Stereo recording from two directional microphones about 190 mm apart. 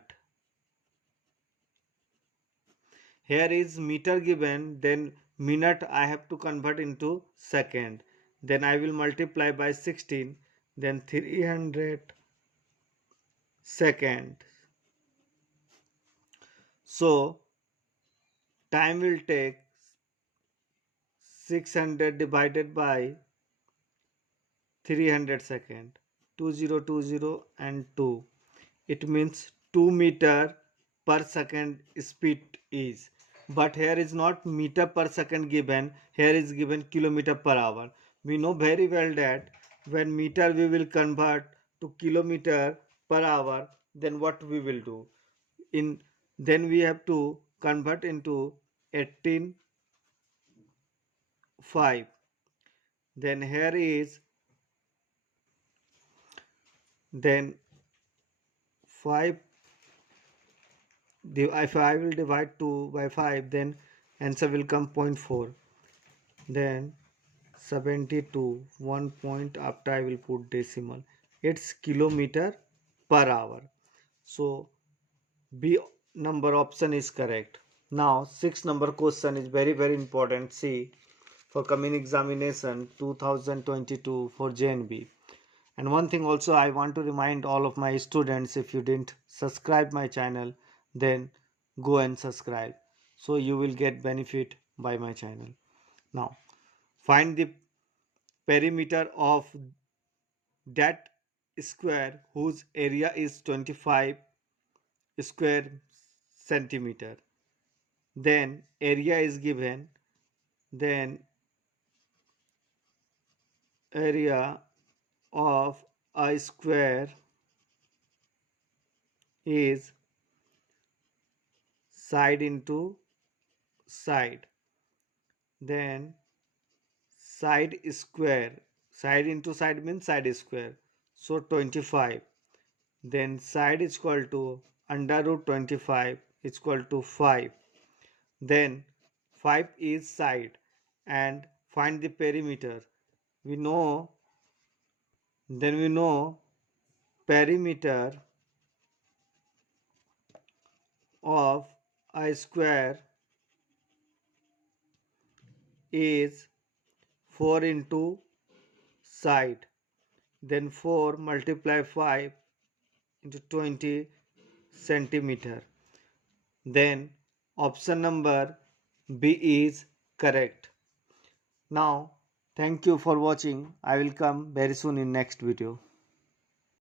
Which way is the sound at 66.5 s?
45° right (ahead or behind).